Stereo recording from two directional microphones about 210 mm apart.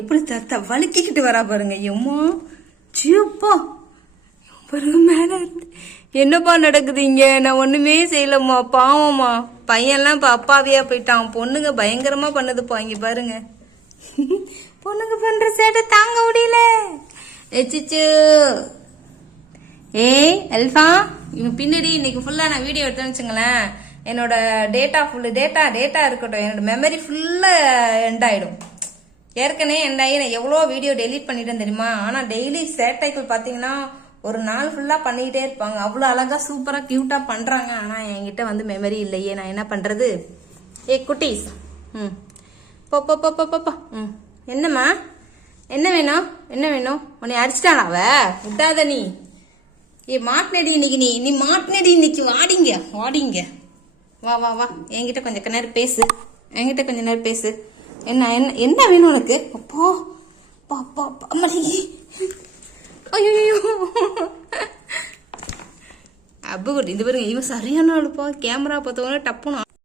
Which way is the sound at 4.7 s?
10° left (ahead or behind).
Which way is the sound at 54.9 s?
45° left (ahead or behind).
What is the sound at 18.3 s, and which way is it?
Speech, 20° left (ahead or behind).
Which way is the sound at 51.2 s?
45° left (ahead or behind).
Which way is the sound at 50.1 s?
10° left (ahead or behind).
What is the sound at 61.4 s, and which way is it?
A child's voice, 30° left (ahead or behind).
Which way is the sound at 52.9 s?
25° left (ahead or behind).